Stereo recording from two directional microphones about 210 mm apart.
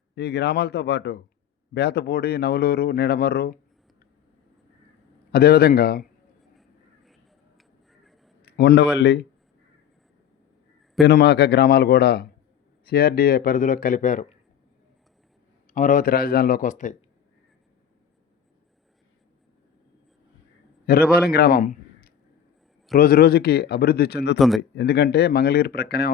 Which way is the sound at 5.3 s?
50° left (ahead or behind).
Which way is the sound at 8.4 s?
50° left (ahead or behind).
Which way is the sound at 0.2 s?
55° left (ahead or behind).